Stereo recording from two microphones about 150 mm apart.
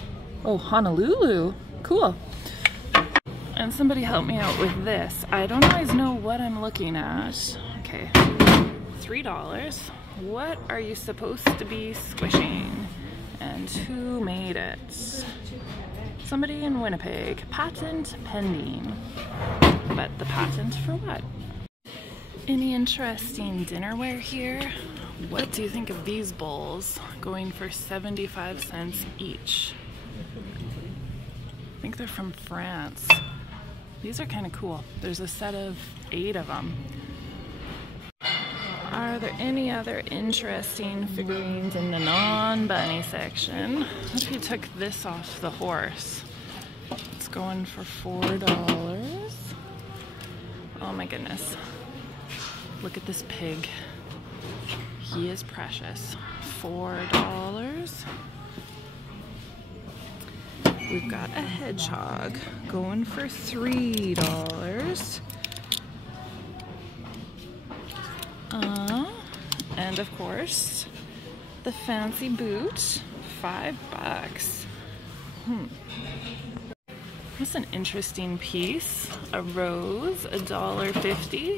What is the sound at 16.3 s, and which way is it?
A woman's voice, 15° right (ahead or behind).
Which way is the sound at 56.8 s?
20° left (ahead or behind).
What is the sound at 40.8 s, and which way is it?
Music, 15° right (ahead or behind).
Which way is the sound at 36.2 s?
15° right (ahead or behind).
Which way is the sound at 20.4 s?
10° right (ahead or behind).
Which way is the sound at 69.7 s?
10° right (ahead or behind).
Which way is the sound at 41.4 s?
50° right (ahead or behind).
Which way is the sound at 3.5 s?
15° right (ahead or behind).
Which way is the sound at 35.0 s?
25° right (ahead or behind).